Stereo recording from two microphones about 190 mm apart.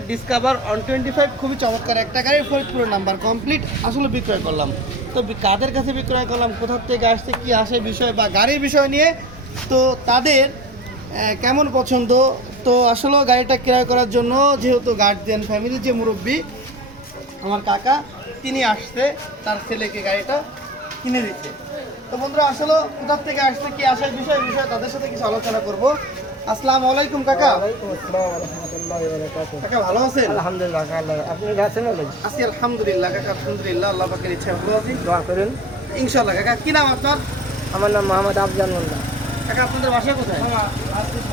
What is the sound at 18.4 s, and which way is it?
Speech, centre (ahead or behind).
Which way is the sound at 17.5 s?
20° right (ahead or behind).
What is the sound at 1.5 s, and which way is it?
Speech, 35° right (ahead or behind).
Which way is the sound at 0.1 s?
5° right (ahead or behind).